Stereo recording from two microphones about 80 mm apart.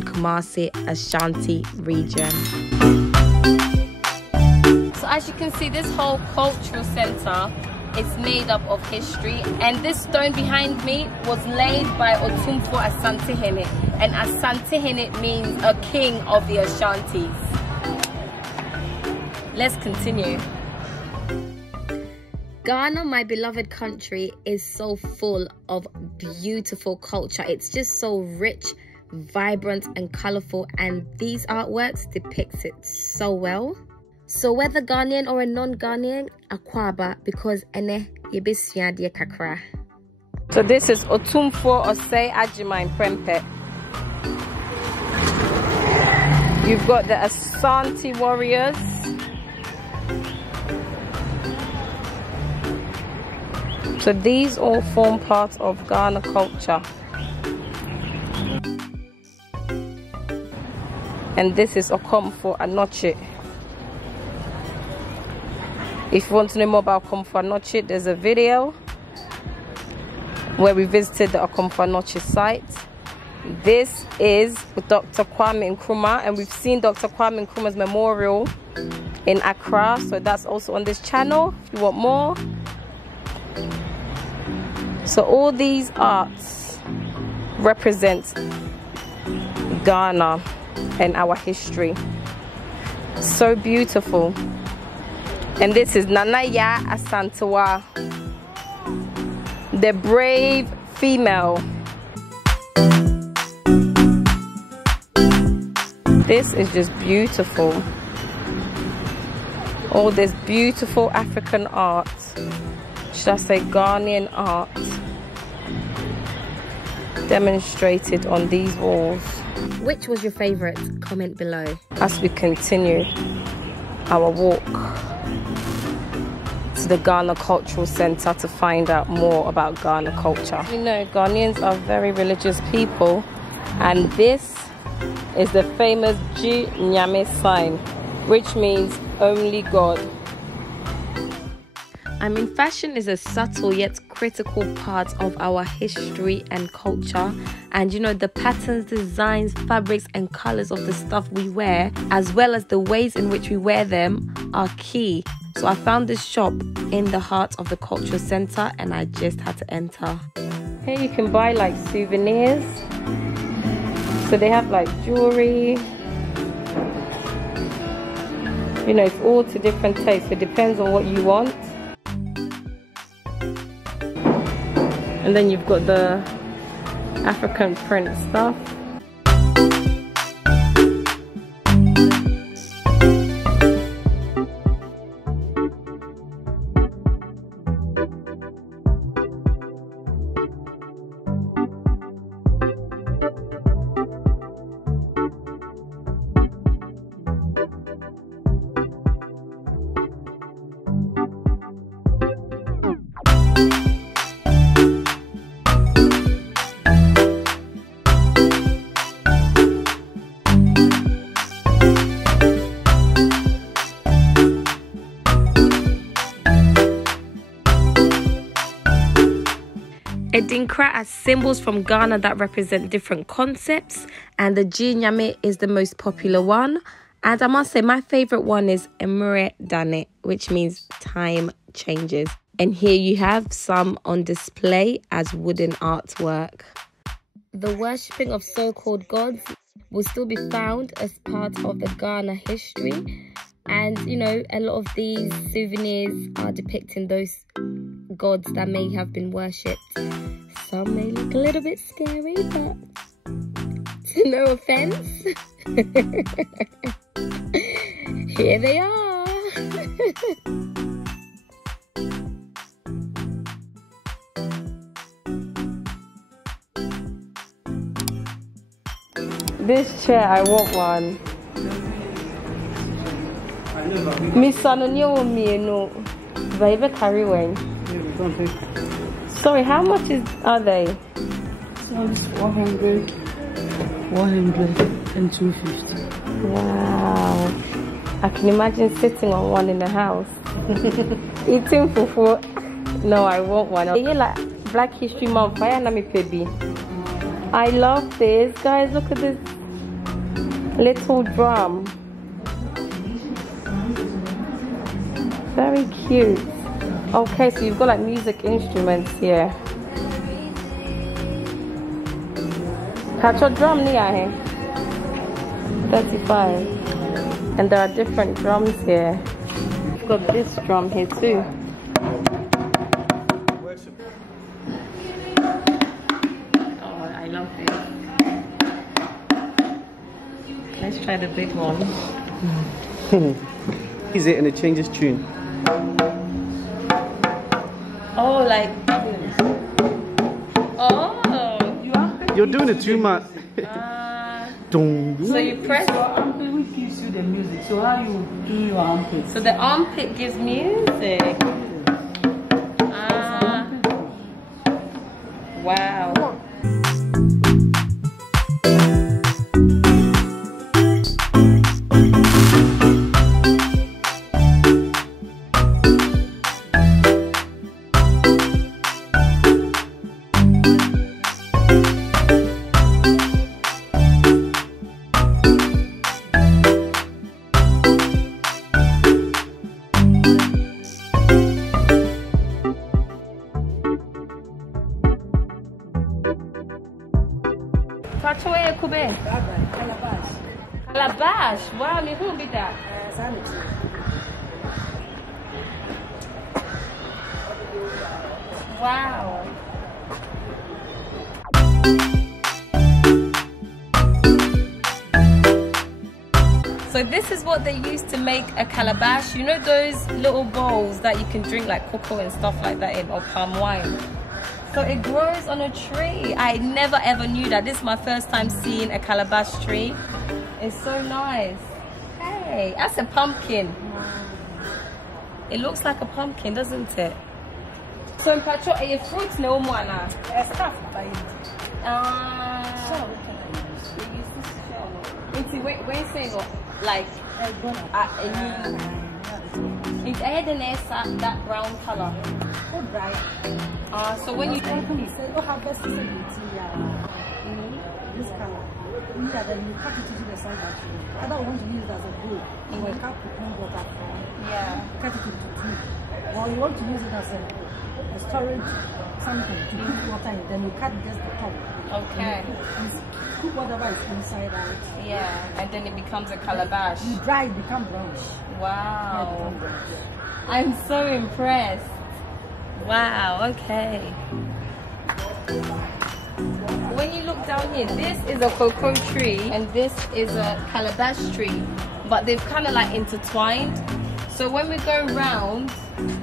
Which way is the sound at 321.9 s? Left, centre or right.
Centre.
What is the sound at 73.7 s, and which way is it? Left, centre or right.
Speech, centre.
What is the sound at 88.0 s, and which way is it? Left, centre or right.
Speech, centre.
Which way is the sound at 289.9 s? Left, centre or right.
Centre.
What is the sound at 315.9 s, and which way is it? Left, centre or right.
A woman's voice, right.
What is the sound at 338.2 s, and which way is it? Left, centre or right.
Chop, centre.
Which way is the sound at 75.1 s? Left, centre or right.
Centre.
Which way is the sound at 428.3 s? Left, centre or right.
Left.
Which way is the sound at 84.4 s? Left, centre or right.
Right.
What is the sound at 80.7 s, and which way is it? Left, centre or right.
Speech, centre.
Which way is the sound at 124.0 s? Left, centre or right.
Centre.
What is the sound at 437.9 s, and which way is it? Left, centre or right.
A woman's voice, centre.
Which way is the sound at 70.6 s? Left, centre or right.
Centre.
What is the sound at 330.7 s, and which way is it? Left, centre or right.
Speech, centre.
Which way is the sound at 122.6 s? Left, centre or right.
Centre.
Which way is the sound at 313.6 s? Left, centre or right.
Right.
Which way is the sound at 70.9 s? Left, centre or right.
Centre.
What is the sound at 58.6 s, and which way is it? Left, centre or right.
Music, centre.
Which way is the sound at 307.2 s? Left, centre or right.
Centre.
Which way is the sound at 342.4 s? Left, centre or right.
Right.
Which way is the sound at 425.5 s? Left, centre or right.
Centre.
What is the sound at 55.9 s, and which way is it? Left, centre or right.
Speech, centre.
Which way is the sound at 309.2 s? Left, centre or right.
Centre.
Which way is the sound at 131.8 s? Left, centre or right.
Centre.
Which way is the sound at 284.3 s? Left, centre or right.
Right.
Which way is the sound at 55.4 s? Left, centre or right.
Centre.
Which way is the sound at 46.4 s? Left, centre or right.
Left.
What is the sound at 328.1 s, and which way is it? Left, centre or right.
Wood block, centre.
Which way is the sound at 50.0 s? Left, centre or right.
Centre.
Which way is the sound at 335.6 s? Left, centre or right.
Centre.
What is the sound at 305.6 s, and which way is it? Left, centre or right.
A woman's voice, right.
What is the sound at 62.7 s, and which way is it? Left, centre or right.
Speech, centre.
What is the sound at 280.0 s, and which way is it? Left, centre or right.
Speech, centre.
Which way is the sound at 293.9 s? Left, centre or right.
Right.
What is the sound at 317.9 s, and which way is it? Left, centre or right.
Speech, centre.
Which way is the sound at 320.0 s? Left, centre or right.
Left.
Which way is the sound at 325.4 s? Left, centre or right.
Centre.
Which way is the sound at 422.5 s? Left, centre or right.
Centre.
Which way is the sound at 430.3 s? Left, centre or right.
Right.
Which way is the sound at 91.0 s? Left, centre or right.
Centre.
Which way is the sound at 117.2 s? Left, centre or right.
Centre.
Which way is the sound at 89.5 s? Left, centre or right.
Centre.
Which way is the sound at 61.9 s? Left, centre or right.
Centre.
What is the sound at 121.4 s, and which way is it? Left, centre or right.
Speech, centre.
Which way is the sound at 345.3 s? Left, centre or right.
Centre.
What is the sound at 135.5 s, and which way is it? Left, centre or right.
Speech, centre.